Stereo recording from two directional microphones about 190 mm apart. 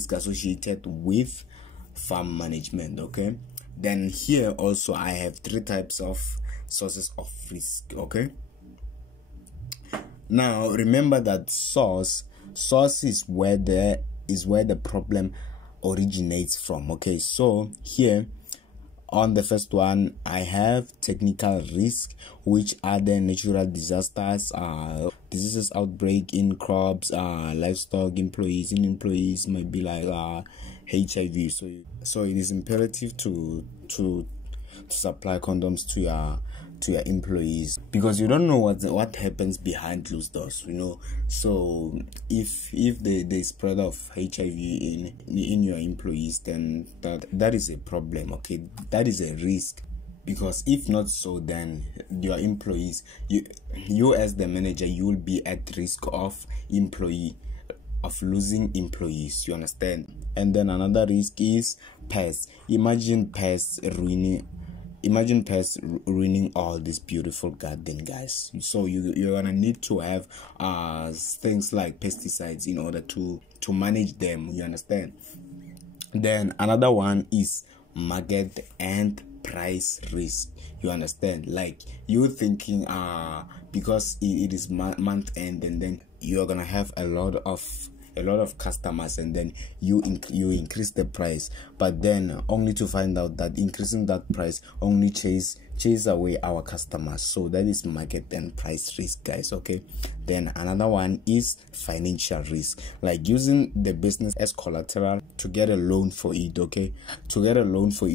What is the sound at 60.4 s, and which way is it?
Speech, 25° left (ahead or behind).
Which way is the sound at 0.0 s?
40° left (ahead or behind).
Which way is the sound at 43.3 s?
30° left (ahead or behind).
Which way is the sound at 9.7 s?
45° left (ahead or behind).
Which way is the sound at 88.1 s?
40° left (ahead or behind).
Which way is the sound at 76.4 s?
10° left (ahead or behind).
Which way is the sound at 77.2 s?
30° left (ahead or behind).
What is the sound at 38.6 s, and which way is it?
Speech, 35° left (ahead or behind).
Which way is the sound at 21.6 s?
25° left (ahead or behind).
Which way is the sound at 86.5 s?
35° left (ahead or behind).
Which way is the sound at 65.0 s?
30° left (ahead or behind).